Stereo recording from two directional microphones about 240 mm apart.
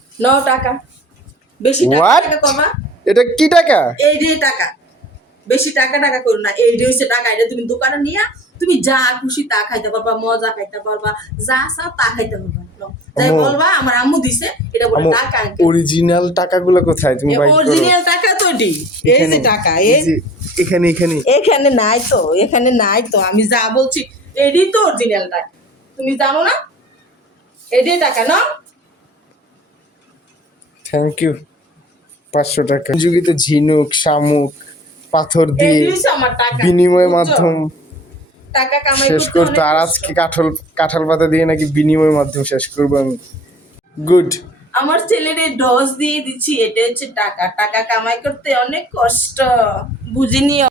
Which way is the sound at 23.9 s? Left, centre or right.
Centre.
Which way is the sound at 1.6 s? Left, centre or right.
Left.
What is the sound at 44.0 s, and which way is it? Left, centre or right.
A man's voice, centre.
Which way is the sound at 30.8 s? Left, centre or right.
Left.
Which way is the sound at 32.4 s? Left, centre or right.
Left.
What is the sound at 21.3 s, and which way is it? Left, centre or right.
Speech, left.